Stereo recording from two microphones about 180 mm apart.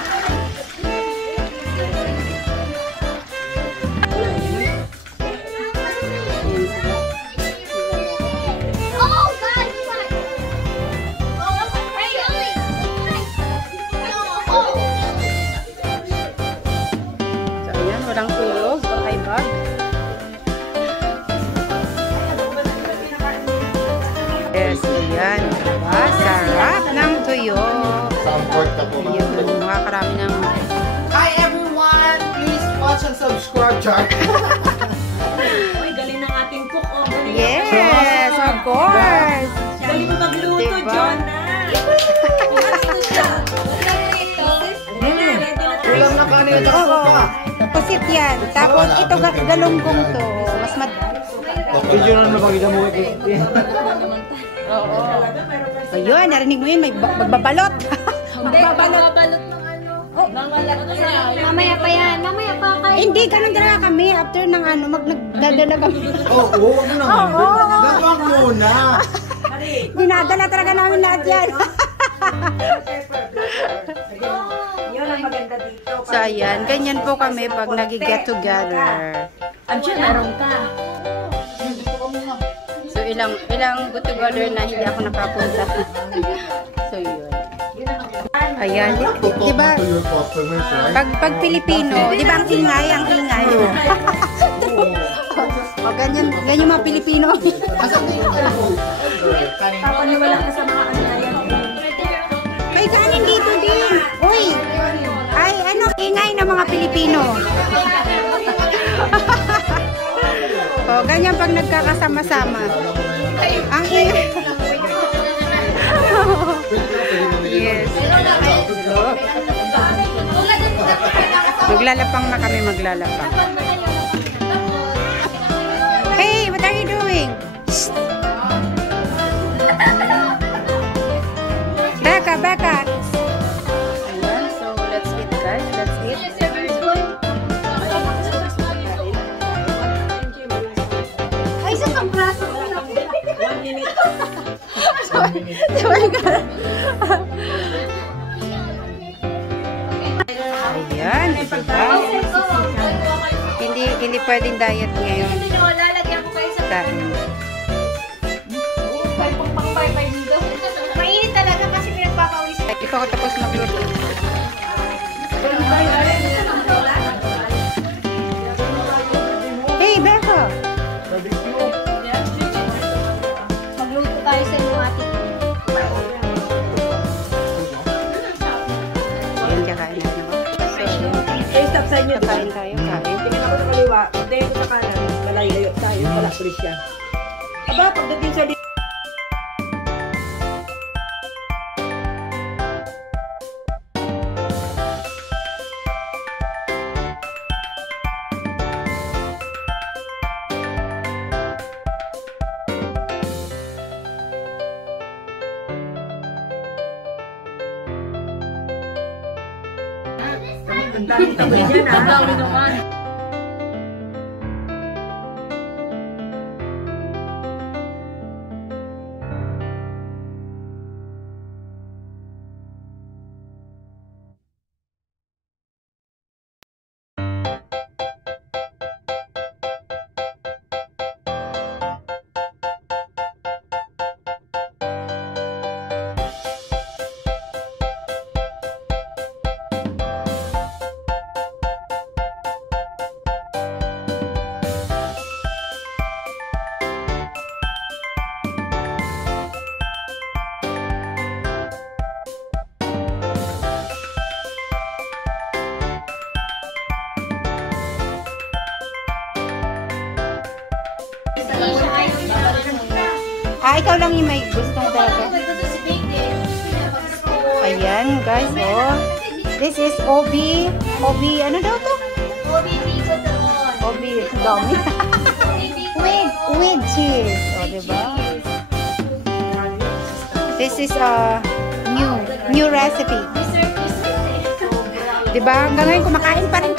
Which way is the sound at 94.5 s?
30° left (ahead or behind).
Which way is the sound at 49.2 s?
15° left (ahead or behind).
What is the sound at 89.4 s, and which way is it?
Speech, 25° left (ahead or behind).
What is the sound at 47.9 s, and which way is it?
Speech, 5° left (ahead or behind).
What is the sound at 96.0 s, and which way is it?
Speech, 25° left (ahead or behind).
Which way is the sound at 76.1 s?
5° left (ahead or behind).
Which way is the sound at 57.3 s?
10° left (ahead or behind).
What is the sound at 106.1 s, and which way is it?
Music, centre (ahead or behind).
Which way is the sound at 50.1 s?
5° left (ahead or behind).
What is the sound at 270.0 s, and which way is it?
Music, 5° right (ahead or behind).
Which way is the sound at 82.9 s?
Centre (ahead or behind).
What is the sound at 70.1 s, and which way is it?
A woman's voice, 15° left (ahead or behind).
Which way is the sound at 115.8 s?
10° right (ahead or behind).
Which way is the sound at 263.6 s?
5° left (ahead or behind).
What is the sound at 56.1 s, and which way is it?
Speech, 40° left (ahead or behind).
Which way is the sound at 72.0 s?
5° left (ahead or behind).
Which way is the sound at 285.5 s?
5° left (ahead or behind).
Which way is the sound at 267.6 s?
Centre (ahead or behind).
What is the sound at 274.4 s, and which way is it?
Music, centre (ahead or behind).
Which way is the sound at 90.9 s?
5° right (ahead or behind).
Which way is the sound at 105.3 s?
15° left (ahead or behind).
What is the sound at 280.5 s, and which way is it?
Music, centre (ahead or behind).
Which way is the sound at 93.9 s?
15° left (ahead or behind).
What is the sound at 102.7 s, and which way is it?
A child's voice, 35° left (ahead or behind).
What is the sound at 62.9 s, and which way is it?
Speech, 30° left (ahead or behind).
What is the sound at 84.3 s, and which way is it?
A woman's voice, 5° left (ahead or behind).